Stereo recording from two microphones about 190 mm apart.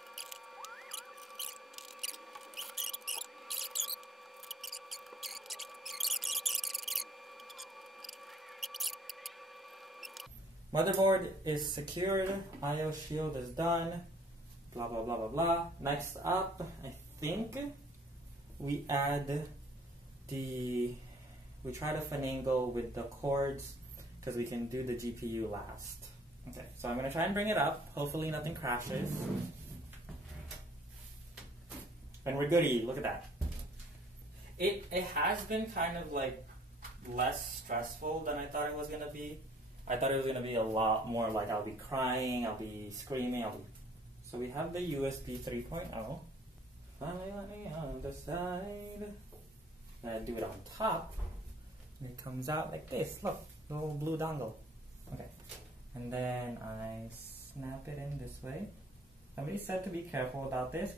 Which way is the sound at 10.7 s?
20° right (ahead or behind).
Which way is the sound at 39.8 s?
35° right (ahead or behind).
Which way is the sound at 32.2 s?
15° right (ahead or behind).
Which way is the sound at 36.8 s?
45° right (ahead or behind).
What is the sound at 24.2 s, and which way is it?
Speech, 15° right (ahead or behind).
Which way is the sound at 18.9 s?
15° right (ahead or behind).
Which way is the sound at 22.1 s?
15° right (ahead or behind).